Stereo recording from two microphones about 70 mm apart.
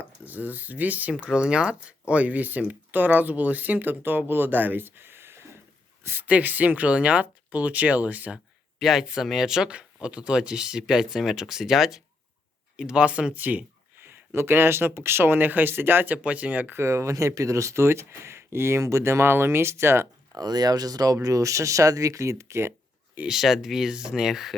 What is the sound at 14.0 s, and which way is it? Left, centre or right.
Speech, right.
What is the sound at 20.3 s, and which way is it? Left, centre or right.
Speech, right.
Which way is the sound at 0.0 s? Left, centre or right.
Right.